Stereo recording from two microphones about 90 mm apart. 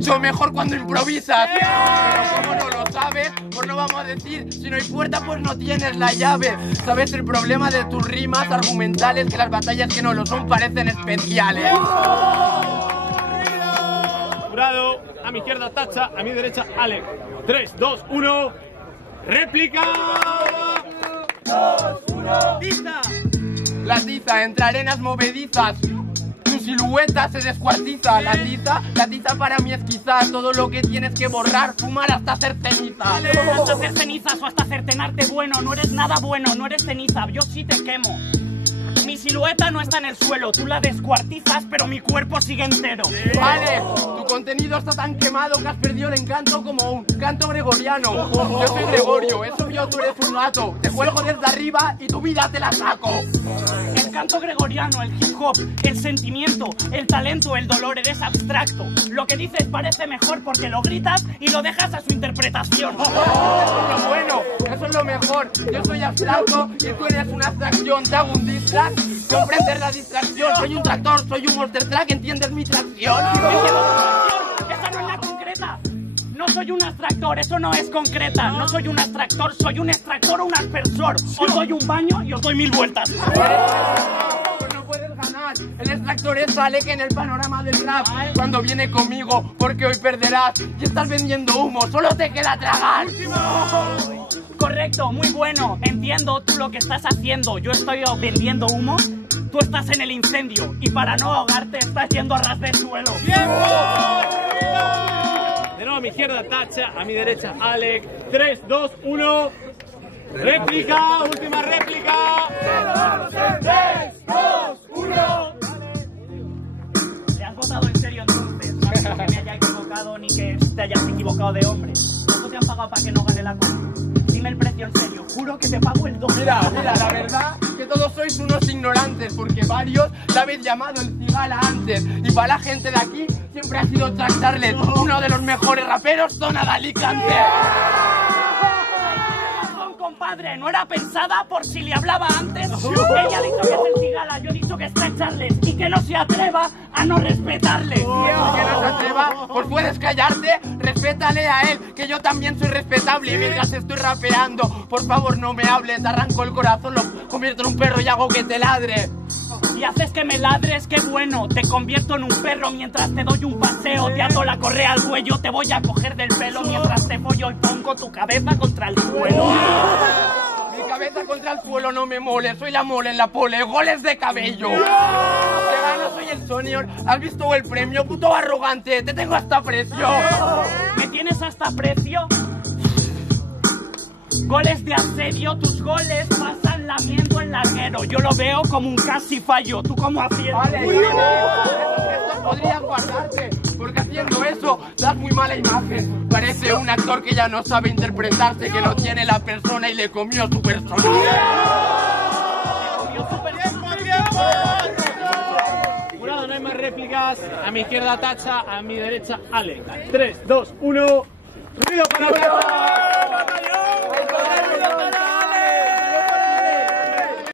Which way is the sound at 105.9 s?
25° left (ahead or behind).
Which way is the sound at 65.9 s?
20° right (ahead or behind).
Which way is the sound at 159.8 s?
20° left (ahead or behind).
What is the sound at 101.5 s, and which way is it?
Speech, 20° left (ahead or behind).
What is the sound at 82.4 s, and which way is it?
Music, 20° left (ahead or behind).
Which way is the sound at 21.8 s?
30° right (ahead or behind).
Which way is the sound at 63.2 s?
20° left (ahead or behind).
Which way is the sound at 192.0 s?
25° right (ahead or behind).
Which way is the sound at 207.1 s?
20° left (ahead or behind).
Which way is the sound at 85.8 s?
20° right (ahead or behind).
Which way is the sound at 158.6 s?
15° left (ahead or behind).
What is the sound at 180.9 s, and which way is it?
Speech, 20° left (ahead or behind).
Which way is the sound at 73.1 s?
20° left (ahead or behind).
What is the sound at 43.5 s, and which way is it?
Music, 20° right (ahead or behind).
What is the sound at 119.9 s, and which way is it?
Music, 20° left (ahead or behind).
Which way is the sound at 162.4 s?
15° right (ahead or behind).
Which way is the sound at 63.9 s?
20° right (ahead or behind).